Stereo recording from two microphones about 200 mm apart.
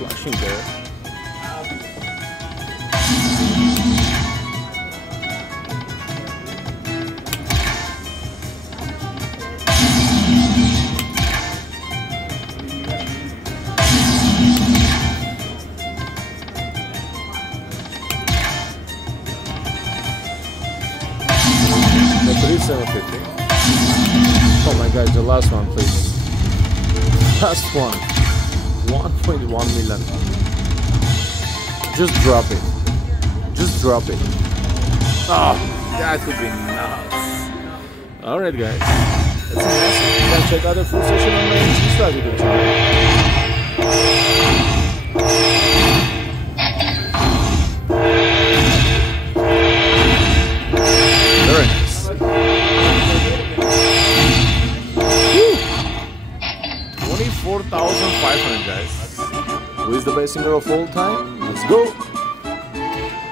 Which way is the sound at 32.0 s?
20° right (ahead or behind).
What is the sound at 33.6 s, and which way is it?
Speech, 15° right (ahead or behind).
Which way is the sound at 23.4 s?
Centre (ahead or behind).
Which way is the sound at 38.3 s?
Centre (ahead or behind).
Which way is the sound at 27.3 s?
25° right (ahead or behind).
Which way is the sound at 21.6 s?
20° left (ahead or behind).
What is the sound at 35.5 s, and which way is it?
Music, centre (ahead or behind).